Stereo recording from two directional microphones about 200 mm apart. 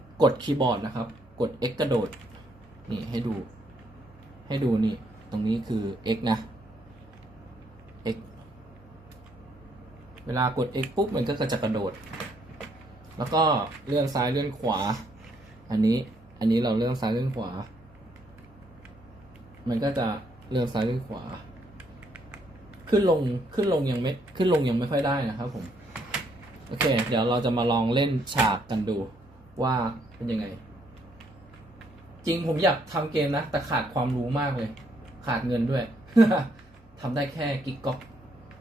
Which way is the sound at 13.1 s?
20° right (ahead or behind).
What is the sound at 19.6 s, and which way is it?
Speech, 20° right (ahead or behind).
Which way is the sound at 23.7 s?
20° right (ahead or behind).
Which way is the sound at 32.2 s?
20° right (ahead or behind).